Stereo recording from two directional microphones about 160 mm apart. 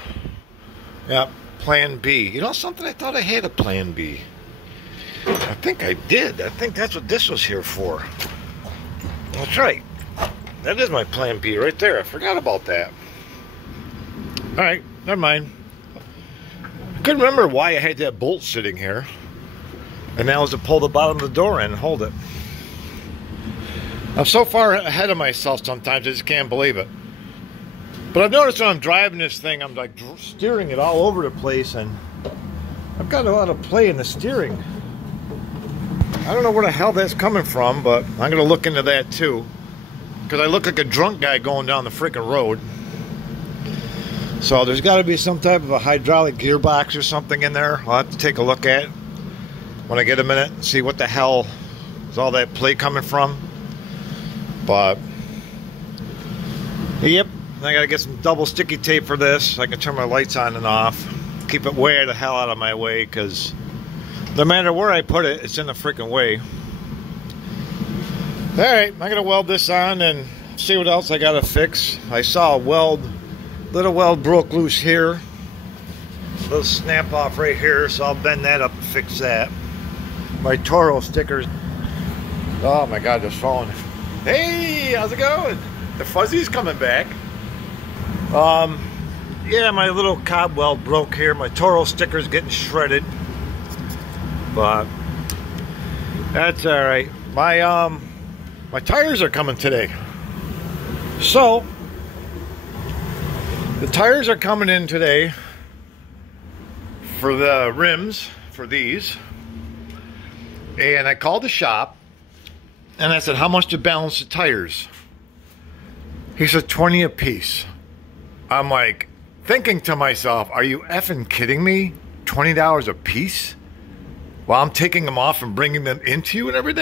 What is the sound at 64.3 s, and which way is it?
Speech, 20° right (ahead or behind).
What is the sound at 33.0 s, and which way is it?
Speech, 45° left (ahead or behind).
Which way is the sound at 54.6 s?
30° right (ahead or behind).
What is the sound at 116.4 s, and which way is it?
A man's voice, 15° right (ahead or behind).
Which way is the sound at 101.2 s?
40° right (ahead or behind).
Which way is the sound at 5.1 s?
30° right (ahead or behind).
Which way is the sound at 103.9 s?
30° right (ahead or behind).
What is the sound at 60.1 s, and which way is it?
Speech, 25° right (ahead or behind).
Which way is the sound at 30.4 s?
45° left (ahead or behind).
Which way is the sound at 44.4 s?
35° right (ahead or behind).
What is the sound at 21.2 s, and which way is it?
Speech, 10° right (ahead or behind).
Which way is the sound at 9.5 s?
20° right (ahead or behind).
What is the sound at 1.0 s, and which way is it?
A man's voice, 35° right (ahead or behind).